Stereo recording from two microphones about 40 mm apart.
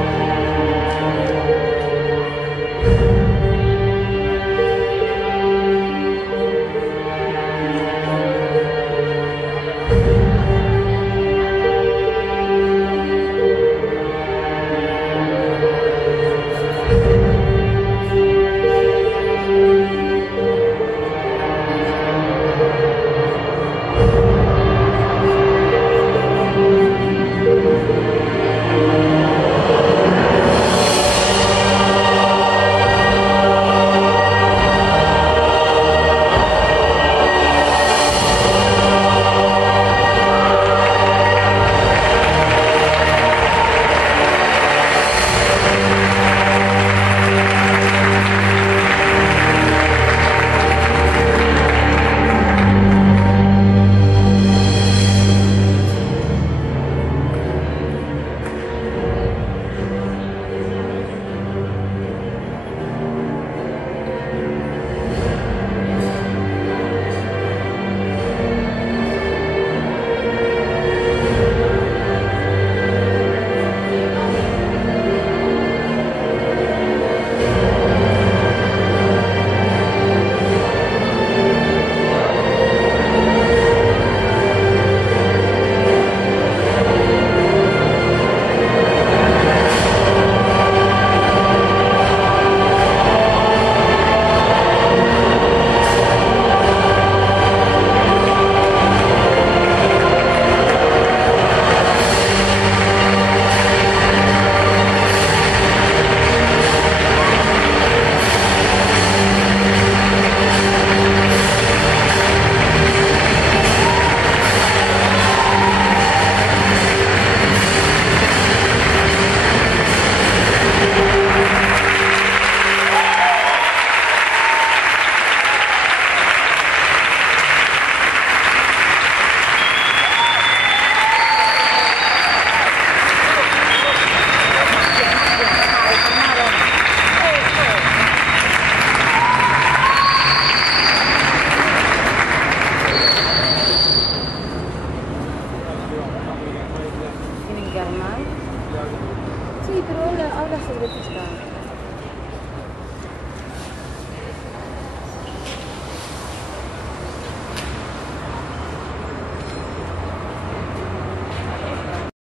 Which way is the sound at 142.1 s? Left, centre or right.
Right.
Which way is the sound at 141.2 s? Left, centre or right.
Right.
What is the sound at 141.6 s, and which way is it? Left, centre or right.
Applause, centre.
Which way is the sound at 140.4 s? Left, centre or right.
Right.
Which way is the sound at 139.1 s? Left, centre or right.
Centre.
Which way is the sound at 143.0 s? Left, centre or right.
Right.